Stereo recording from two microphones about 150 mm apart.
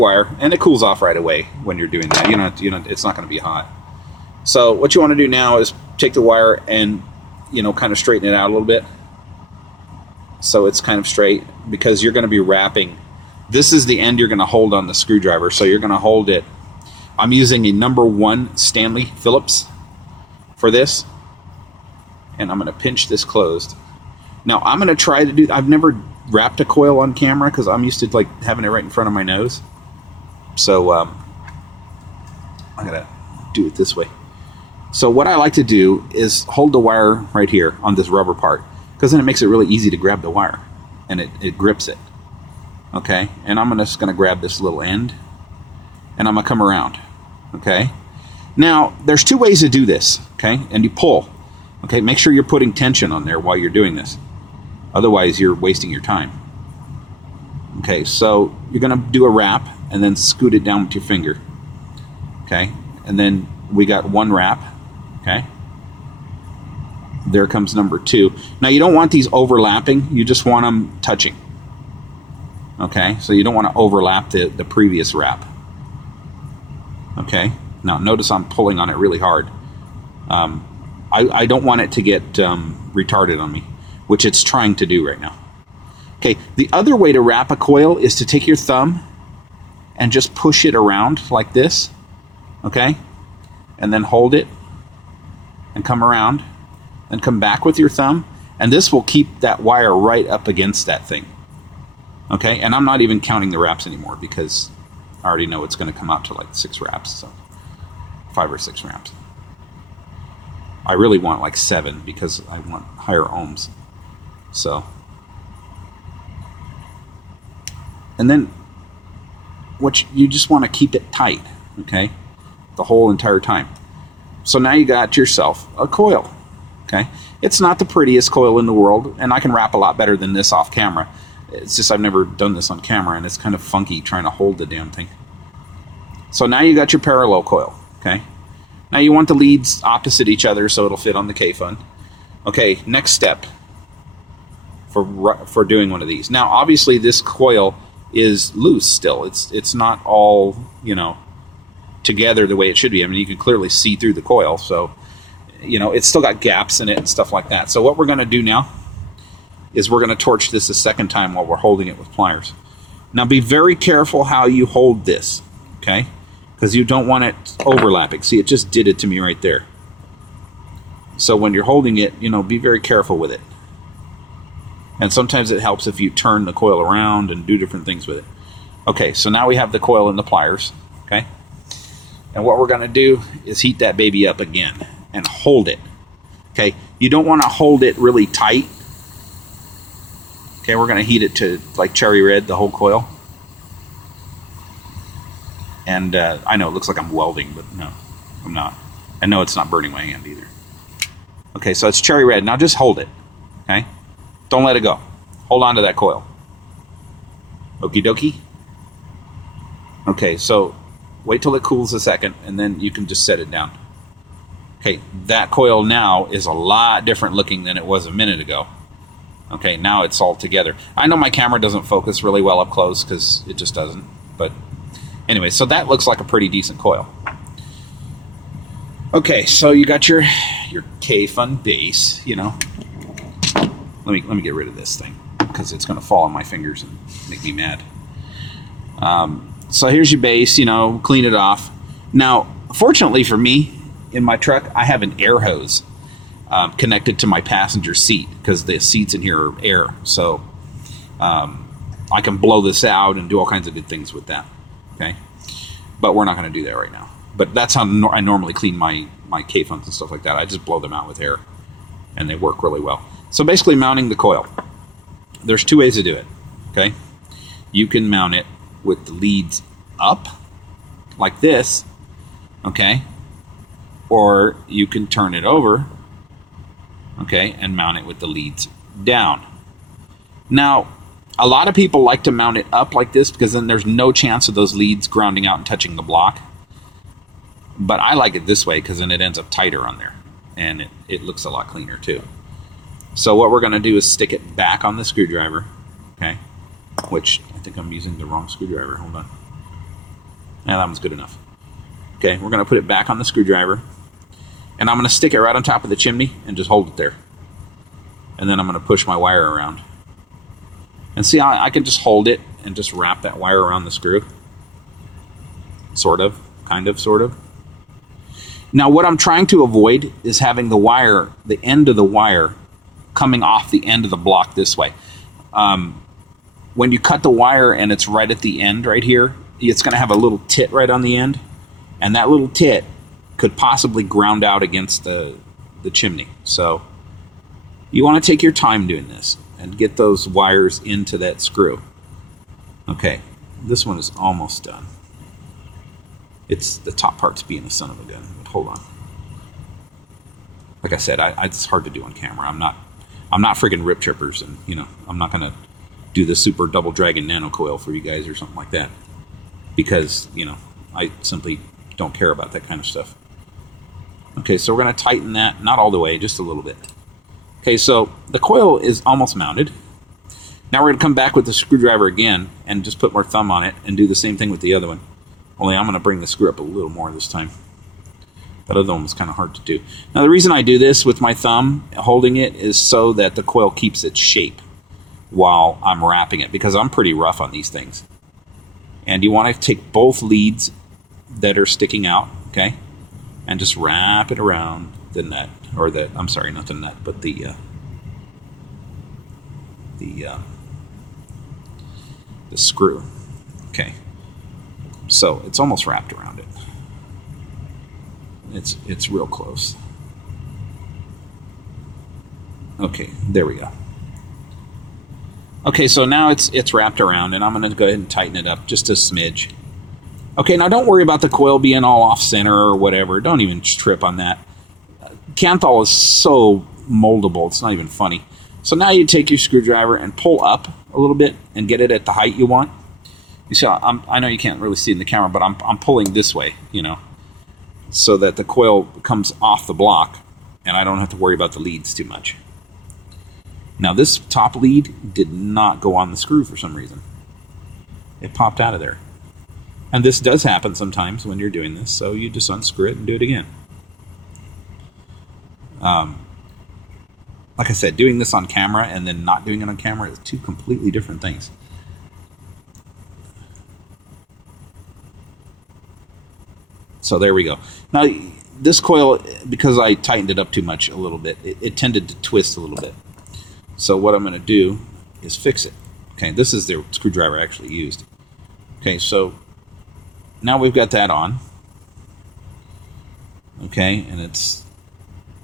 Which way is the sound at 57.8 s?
35° right (ahead or behind).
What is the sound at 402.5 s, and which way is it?
Speech, 35° right (ahead or behind).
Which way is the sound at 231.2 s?
25° right (ahead or behind).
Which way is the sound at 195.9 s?
25° right (ahead or behind).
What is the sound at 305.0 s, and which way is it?
Speech, 35° right (ahead or behind).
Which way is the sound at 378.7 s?
35° right (ahead or behind).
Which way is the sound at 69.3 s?
30° right (ahead or behind).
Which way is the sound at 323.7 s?
35° right (ahead or behind).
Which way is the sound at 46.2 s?
35° right (ahead or behind).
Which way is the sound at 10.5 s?
30° right (ahead or behind).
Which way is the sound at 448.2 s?
40° right (ahead or behind).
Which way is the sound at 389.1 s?
40° right (ahead or behind).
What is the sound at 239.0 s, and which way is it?
Speech, 35° right (ahead or behind).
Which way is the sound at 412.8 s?
40° right (ahead or behind).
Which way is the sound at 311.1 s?
30° right (ahead or behind).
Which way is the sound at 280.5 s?
40° right (ahead or behind).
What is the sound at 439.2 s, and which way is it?
Speech, 40° right (ahead or behind).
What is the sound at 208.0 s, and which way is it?
Speech, 30° right (ahead or behind).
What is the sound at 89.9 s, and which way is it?
Speech, 25° right (ahead or behind).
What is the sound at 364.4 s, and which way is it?
Speech, 35° right (ahead or behind).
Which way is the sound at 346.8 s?
40° right (ahead or behind).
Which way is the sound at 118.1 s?
35° right (ahead or behind).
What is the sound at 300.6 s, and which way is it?
Speech, 35° right (ahead or behind).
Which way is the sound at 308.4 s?
35° right (ahead or behind).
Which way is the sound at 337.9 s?
35° right (ahead or behind).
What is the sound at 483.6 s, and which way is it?
A man's voice, 40° right (ahead or behind).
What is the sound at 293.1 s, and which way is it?
Speech, 30° right (ahead or behind).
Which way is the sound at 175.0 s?
35° right (ahead or behind).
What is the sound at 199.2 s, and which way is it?
Speech, 25° right (ahead or behind).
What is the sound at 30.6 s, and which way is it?
Speech, 25° right (ahead or behind).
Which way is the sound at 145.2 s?
30° right (ahead or behind).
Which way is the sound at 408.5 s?
45° right (ahead or behind).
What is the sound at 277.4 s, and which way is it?
Speech, 40° right (ahead or behind).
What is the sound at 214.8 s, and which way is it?
Speech, 40° right (ahead or behind).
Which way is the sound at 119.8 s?
35° right (ahead or behind).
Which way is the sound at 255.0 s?
35° right (ahead or behind).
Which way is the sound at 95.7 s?
30° right (ahead or behind).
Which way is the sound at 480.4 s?
35° right (ahead or behind).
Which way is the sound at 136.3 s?
30° right (ahead or behind).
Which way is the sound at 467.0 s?
40° right (ahead or behind).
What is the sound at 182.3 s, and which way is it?
Speech, 30° right (ahead or behind).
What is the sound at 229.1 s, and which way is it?
Speech, 35° right (ahead or behind).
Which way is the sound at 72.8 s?
30° right (ahead or behind).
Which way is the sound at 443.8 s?
40° right (ahead or behind).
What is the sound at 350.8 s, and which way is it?
Speech, 40° right (ahead or behind).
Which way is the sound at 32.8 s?
15° right (ahead or behind).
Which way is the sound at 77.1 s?
40° right (ahead or behind).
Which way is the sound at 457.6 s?
40° right (ahead or behind).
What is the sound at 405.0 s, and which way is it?
Speech, 40° right (ahead or behind).